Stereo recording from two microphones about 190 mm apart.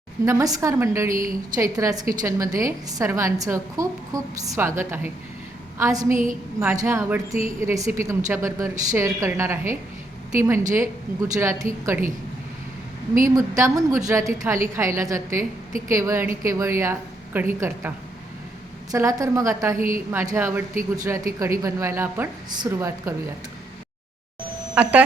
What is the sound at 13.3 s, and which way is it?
A woman's voice, 15° right (ahead or behind).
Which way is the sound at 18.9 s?
15° right (ahead or behind).